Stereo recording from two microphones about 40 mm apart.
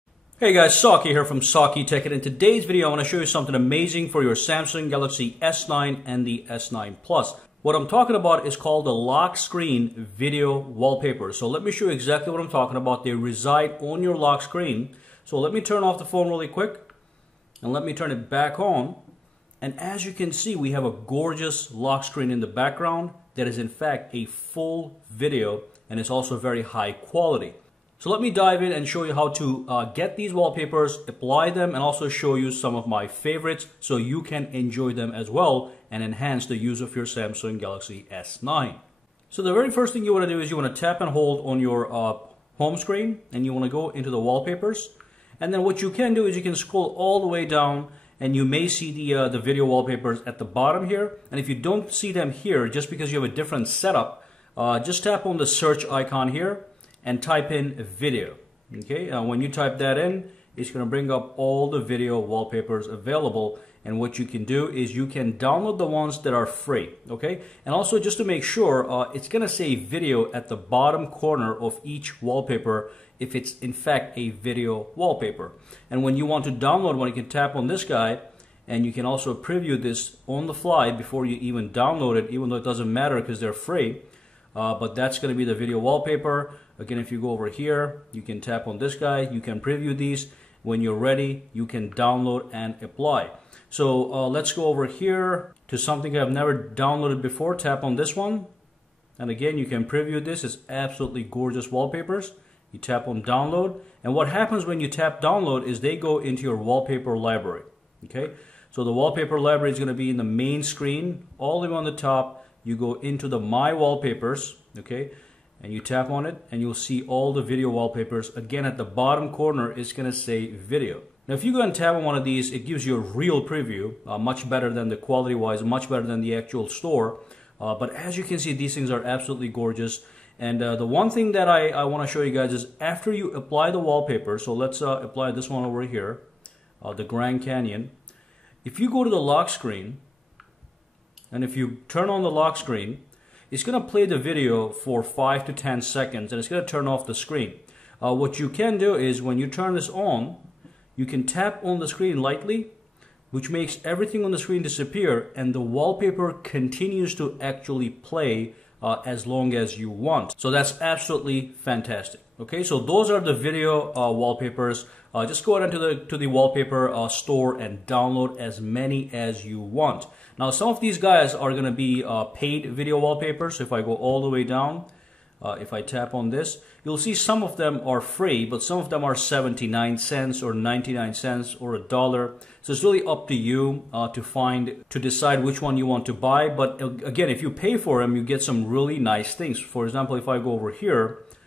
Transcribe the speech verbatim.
Hey guys, Saki here from Saki Tech, and in today's video I want to show you something amazing for your Samsung Galaxy S nine and the S nine Plus. What I'm talking about is called the lock screen video wallpaper. So let me show you exactly what I'm talking about. They reside on your lock screen. So let me turn off the phone really quick and let me turn it back on. And as you can see, we have a gorgeous lock screen in the background that is in fact a full video, and it's also very high quality. So let me dive in and show you how to uh, get these wallpapers, apply them, and also show you some of my favorites so you can enjoy them as well and enhance the use of your Samsung Galaxy S nine. So the very first thing you want to do is you want to tap and hold on your uh, home screen, and you want to go into the wallpapers. And then what you can do is you can scroll all the way down, and you may see the, uh, the video wallpapers at the bottom here. And if you don't see them here, just because you have a different setup, uh, just tap on the search icon here and type in video. Okay, uh, when you type that in, it's going to bring up all the video wallpapers available, and what you can do is you can download the ones that are free. Okay, and also just to make sure, uh, it's going to say video at the bottom corner of each wallpaper if it's in fact a video wallpaper. And when you want to download one, you can tap on this guy, and you can also preview this on the fly before you even download it, even though it doesn't matter because they're free. Uh, but that's going to be the video wallpaper. Again, if you go over here, you can tap on this guy, you can preview these. When you're ready, you can download and apply. So uh, let's go over here to something I've never downloaded before. Tap on this one, and again, you can preview this. It's absolutely gorgeous wallpapers. You tap on download, and what happens when you tap download is they go into your wallpaper library. Okay, so the wallpaper library is going to be in the main screen, all the way on the top. You go into the My Wallpapers, okay, and you tap on it, and you'll see all the video wallpapers. Again, at the bottom corner, it's going to say video. Now, if you go and tap on one of these, it gives you a real preview, uh, much better than the quality-wise, much better than the actual store. Uh, but as you can see, these things are absolutely gorgeous. And uh, the one thing that I, I want to show you guys is after you apply the wallpaper, so let's uh, apply this one over here, uh, the Grand Canyon. If you go to the lock screen, and if you turn on the lock screen, it's going to play the video for five to ten seconds, and it's going to turn off the screen. Uh, what you can do is when you turn this on, you can tap on the screen lightly, which makes everything on the screen disappear, and the wallpaper continues to actually play uh, as long as you want. So that's absolutely fantastic. Okay, so those are the video uh, wallpapers. Uh, just go ahead into the to the wallpaper uh, store and download as many as you want. Now, some of these guys are going to be uh, paid video wallpapers. So if I go all the way down, uh, if I tap on this, you'll see some of them are free, but some of them are seventy-nine cents or ninety-nine cents or a dollar. So it's really up to you uh, to find, to decide which one you want to buy. But again, if you pay for them, you get some really nice things. For example, if I go over here,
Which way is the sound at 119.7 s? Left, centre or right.
Left.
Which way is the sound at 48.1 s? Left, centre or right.
Left.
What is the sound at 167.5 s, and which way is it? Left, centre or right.
Speech, left.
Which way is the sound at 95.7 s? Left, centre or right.
Left.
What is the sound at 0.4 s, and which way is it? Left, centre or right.
Speech, left.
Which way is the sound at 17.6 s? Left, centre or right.
Left.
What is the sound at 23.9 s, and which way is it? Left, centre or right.
Speech, left.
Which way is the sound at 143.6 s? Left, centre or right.
Left.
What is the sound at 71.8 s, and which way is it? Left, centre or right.
Speech, left.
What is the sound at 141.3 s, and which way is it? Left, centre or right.
Speech, left.